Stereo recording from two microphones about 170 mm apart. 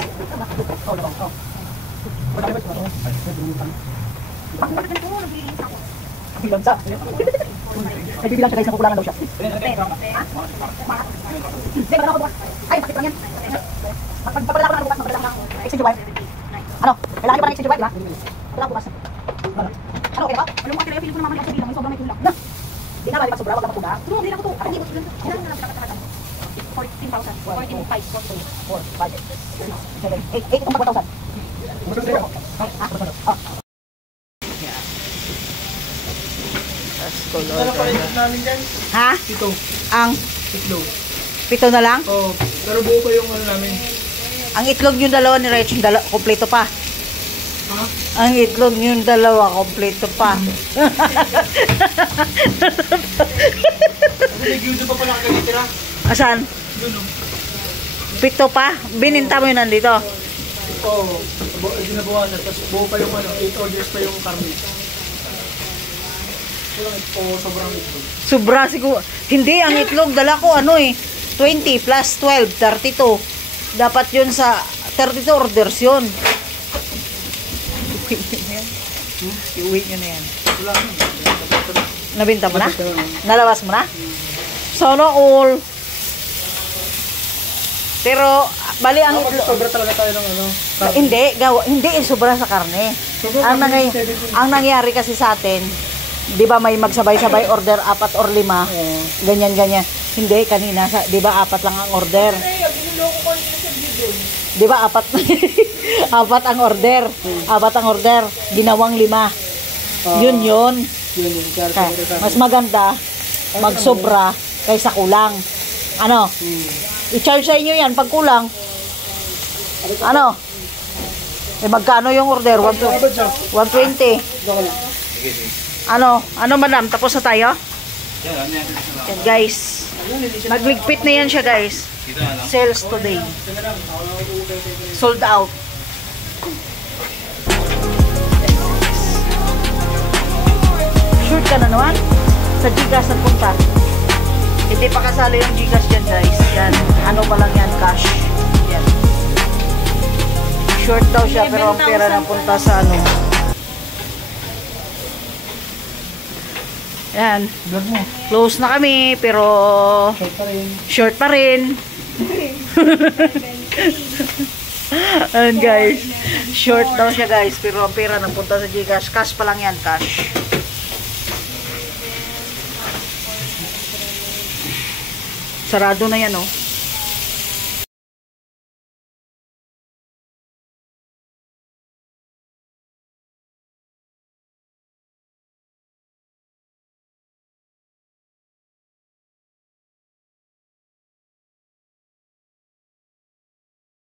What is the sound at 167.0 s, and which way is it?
Speech, centre (ahead or behind).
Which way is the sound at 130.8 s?
5° left (ahead or behind).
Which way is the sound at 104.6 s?
25° right (ahead or behind).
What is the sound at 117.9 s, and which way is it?
Speech, 15° right (ahead or behind).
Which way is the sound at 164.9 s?
15° right (ahead or behind).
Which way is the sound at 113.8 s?
30° right (ahead or behind).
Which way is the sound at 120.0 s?
10° right (ahead or behind).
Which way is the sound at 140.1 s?
Centre (ahead or behind).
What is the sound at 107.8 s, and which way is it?
Speech, 30° right (ahead or behind).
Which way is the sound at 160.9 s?
Centre (ahead or behind).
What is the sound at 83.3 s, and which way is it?
Speech, 10° right (ahead or behind).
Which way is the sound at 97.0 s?
15° right (ahead or behind).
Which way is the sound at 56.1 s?
10° right (ahead or behind).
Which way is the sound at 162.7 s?
10° right (ahead or behind).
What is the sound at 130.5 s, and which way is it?
Speech, 15° left (ahead or behind).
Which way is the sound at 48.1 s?
Centre (ahead or behind).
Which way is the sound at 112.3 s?
35° right (ahead or behind).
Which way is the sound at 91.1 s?
5° right (ahead or behind).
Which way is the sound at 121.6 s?
15° right (ahead or behind).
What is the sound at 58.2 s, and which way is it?
Speech, 10° right (ahead or behind).